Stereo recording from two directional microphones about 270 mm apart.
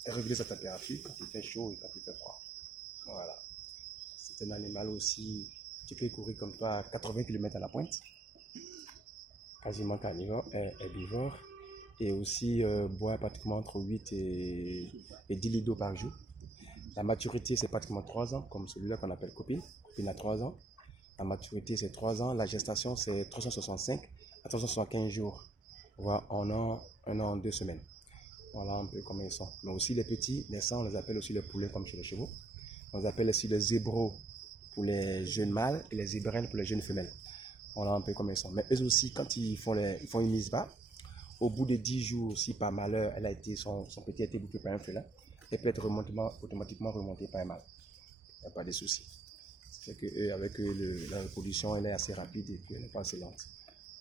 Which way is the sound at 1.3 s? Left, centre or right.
Centre.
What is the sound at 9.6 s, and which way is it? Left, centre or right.
Speech, left.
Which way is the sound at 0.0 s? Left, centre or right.
Centre.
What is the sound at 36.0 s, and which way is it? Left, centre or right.
Speech, centre.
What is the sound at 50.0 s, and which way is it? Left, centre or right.
Speech, centre.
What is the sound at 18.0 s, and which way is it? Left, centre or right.
Speech, centre.